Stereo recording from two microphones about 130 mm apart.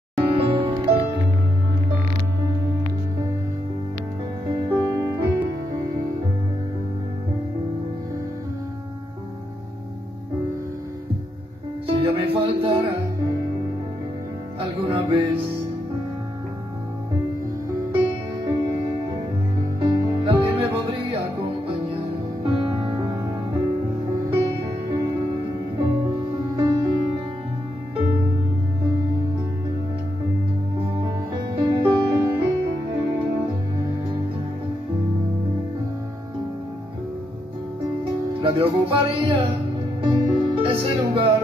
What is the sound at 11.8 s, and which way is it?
Music, 45° right (ahead or behind).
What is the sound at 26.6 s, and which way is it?
Music, 30° right (ahead or behind).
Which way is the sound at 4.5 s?
40° right (ahead or behind).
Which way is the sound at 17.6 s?
25° right (ahead or behind).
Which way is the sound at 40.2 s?
40° right (ahead or behind).